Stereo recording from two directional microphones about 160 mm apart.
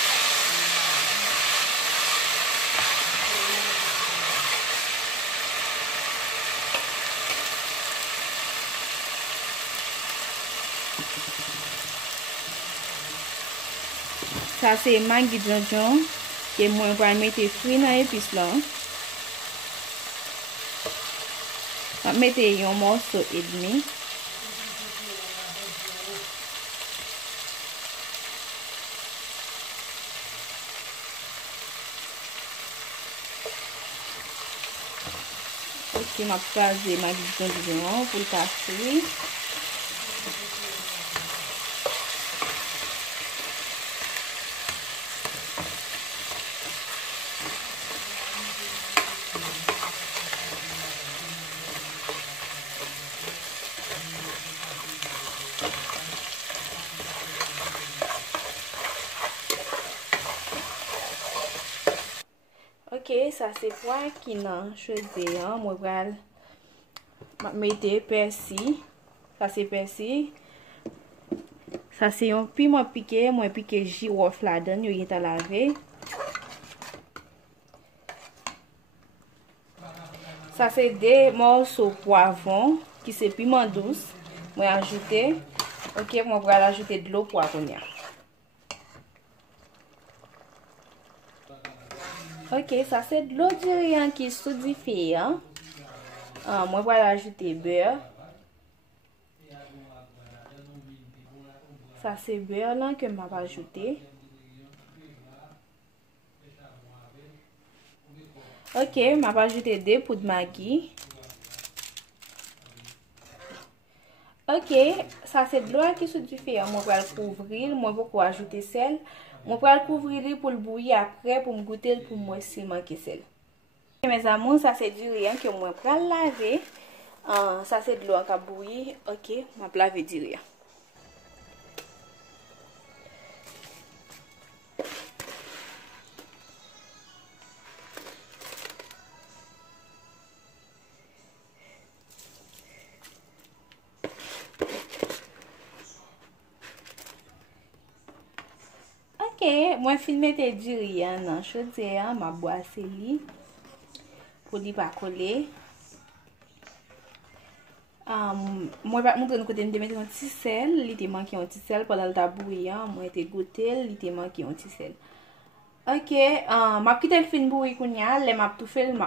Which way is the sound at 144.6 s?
5° left (ahead or behind).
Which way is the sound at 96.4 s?
35° right (ahead or behind).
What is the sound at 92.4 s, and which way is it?
A woman's voice, 45° right (ahead or behind).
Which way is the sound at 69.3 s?
40° right (ahead or behind).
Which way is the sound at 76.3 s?
Centre (ahead or behind).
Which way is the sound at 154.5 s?
35° right (ahead or behind).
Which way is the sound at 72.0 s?
55° right (ahead or behind).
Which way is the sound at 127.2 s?
40° right (ahead or behind).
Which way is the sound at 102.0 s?
40° right (ahead or behind).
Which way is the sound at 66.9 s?
25° right (ahead or behind).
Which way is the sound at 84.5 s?
35° right (ahead or behind).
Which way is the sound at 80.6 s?
40° right (ahead or behind).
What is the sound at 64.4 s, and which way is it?
Speech, 35° right (ahead or behind).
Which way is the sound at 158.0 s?
45° right (ahead or behind).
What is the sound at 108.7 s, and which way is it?
Speech, 40° right (ahead or behind).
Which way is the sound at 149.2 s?
45° right (ahead or behind).